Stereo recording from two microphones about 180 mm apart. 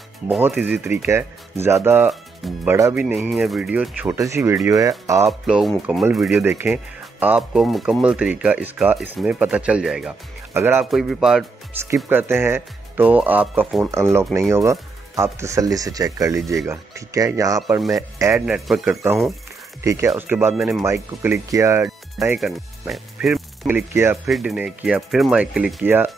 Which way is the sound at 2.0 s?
Centre (ahead or behind).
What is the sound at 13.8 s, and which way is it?
Speech, 15° right (ahead or behind).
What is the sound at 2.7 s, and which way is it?
Speech, 10° right (ahead or behind).